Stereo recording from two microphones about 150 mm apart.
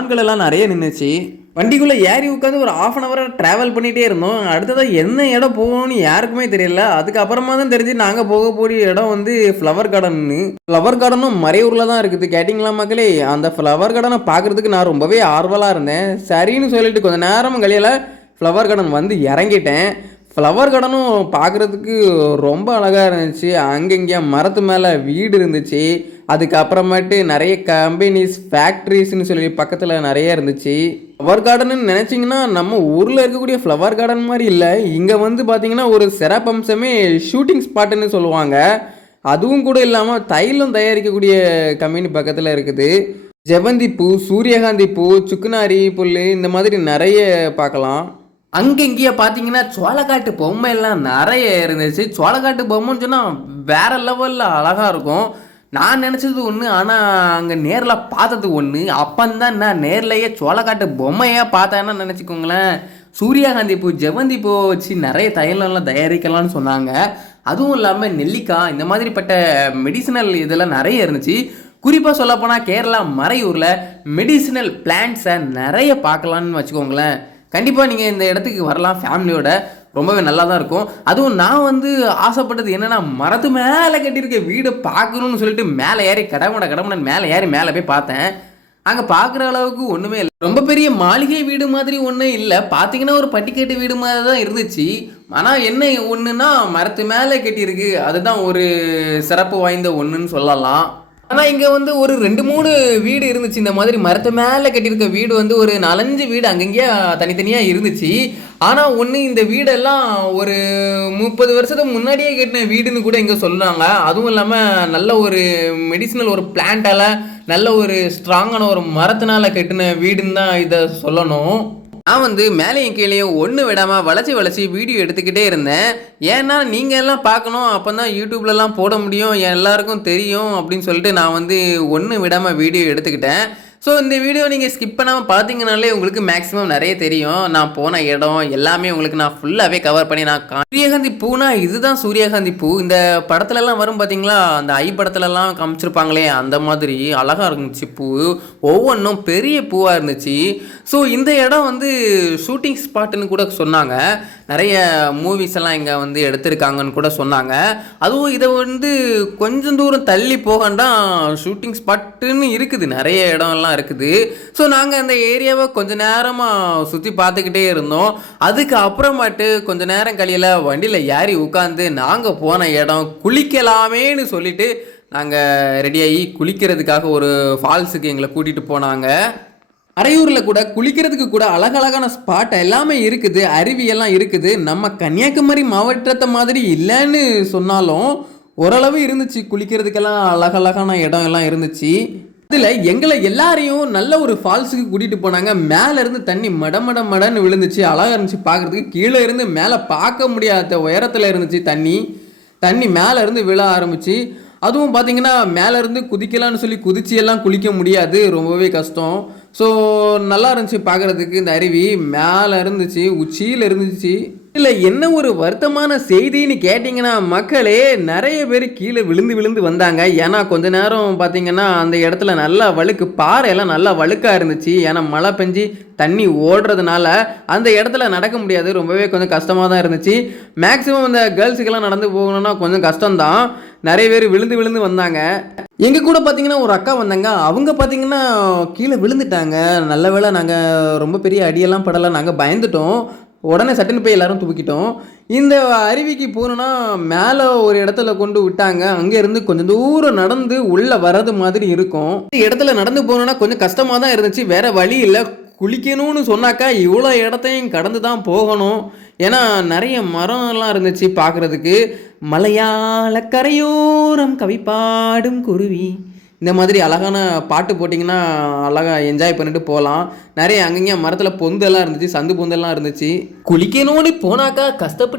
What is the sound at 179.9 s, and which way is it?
A man's voice, 45° left (ahead or behind).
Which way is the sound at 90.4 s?
35° left (ahead or behind).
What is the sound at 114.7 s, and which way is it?
Speech, 15° left (ahead or behind).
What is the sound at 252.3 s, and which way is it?
A man's voice, 20° left (ahead or behind).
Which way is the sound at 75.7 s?
35° left (ahead or behind).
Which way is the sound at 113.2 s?
15° left (ahead or behind).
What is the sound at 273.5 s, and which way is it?
Speech, 35° left (ahead or behind).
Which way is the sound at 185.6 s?
30° left (ahead or behind).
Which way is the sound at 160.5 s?
20° left (ahead or behind).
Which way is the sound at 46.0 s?
10° left (ahead or behind).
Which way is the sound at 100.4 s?
25° left (ahead or behind).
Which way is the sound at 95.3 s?
30° left (ahead or behind).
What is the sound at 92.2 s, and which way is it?
Speech, 30° left (ahead or behind).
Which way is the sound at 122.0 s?
25° left (ahead or behind).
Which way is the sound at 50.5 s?
25° left (ahead or behind).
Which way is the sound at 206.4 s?
35° left (ahead or behind).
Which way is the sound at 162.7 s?
15° left (ahead or behind).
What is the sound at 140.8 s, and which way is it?
Speech, 25° left (ahead or behind).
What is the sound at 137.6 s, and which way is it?
Speech, 10° left (ahead or behind).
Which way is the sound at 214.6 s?
20° left (ahead or behind).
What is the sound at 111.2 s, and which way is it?
A man's voice, 15° left (ahead or behind).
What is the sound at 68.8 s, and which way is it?
Speech, 20° left (ahead or behind).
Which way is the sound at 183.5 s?
40° left (ahead or behind).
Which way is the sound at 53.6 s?
15° left (ahead or behind).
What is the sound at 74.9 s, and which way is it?
Speech, 15° left (ahead or behind).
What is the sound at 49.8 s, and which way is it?
Speech, 40° left (ahead or behind).